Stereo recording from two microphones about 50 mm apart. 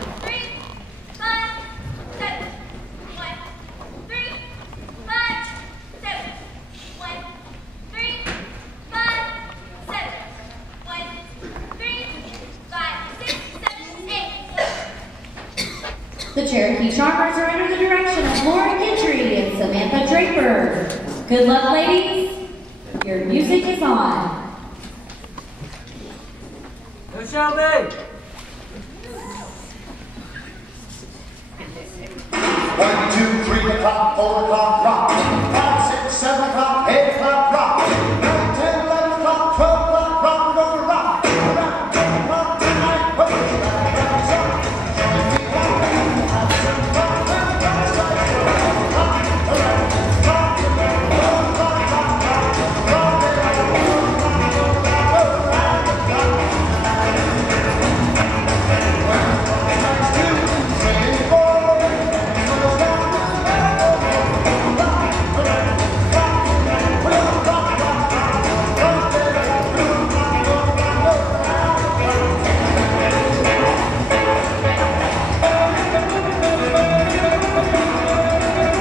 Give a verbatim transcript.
The Cherokee Choppers are under the direction of Lauren Gentry and Samantha Draper. Good luck, ladies. Your music is on. Go Shelby! One, two, three o'clock, four o'clock, rock. Five, six, seven o'clock, eight o'clock, rock. Nine, ten, eleven o'clock, twelve o'clock, rock. We're gonna rock. Around ten o'clock tonight, put it back down, son.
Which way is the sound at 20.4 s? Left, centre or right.
Centre.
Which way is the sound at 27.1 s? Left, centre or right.
Left.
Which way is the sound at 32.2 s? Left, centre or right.
Right.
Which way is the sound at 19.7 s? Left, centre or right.
Right.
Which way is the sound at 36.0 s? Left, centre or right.
Right.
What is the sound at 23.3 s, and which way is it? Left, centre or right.
Music, right.